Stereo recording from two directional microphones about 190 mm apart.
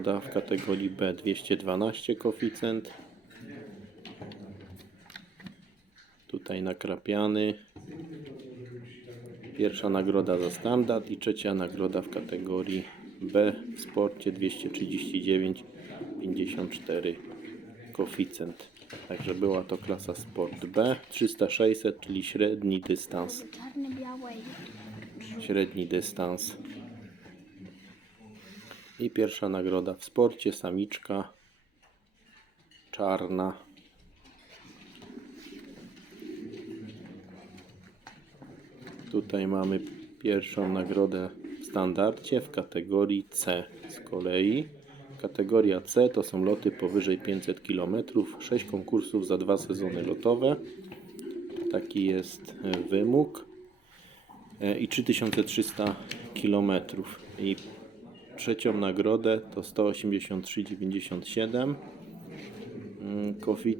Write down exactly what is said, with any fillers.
W kategorii B dwieście dwanaście koeficjent. Tutaj nakrapiany. Pierwsza nagroda za standard i trzecia nagroda w kategorii B w sporcie dwieście trzydzieści dziewięć pięćdziesiąt cztery koeficjent. Także była to klasa sport B. trzysta sześćset, czyli średni dystans. Średni dystans. I pierwsza nagroda w sporcie, samiczka czarna. Tutaj mamy pierwszą nagrodę w standardzie w kategorii C z kolei. Kategoria C to są loty powyżej pięćset kilometrów, sześć konkursów za dwa sezony lotowe. Taki jest wymóg. I trzy tysiące trzysta kilometrów. I trzecią nagrodę to sto osiemdziesiąt trzy dziewięćdziesiąt siedem. Koeficjent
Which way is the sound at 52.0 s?
30° right (ahead or behind).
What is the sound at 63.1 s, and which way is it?
Speech, 25° right (ahead or behind).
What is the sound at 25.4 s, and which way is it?
Speech, 25° right (ahead or behind).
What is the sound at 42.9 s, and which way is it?
Speech, 25° right (ahead or behind).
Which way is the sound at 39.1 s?
25° right (ahead or behind).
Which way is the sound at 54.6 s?
40° right (ahead or behind).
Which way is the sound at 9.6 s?
25° right (ahead or behind).